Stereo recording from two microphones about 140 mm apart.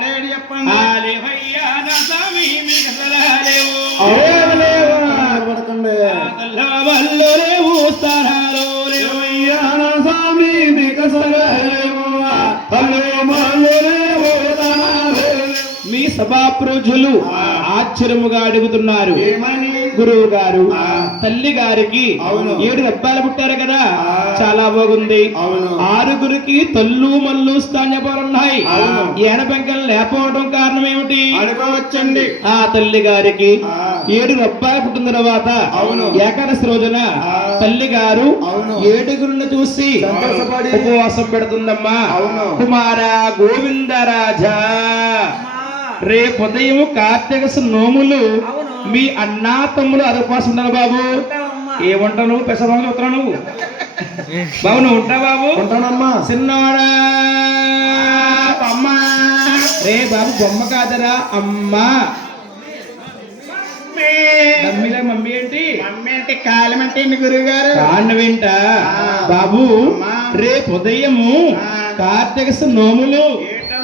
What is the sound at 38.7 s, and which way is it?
Speech, 40° right (ahead or behind).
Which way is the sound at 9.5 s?
50° right (ahead or behind).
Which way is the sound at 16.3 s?
50° right (ahead or behind).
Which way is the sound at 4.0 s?
50° right (ahead or behind).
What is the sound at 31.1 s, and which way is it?
A man's voice, 50° right (ahead or behind).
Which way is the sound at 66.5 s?
50° right (ahead or behind).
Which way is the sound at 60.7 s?
50° right (ahead or behind).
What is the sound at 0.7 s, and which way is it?
Music, 50° right (ahead or behind).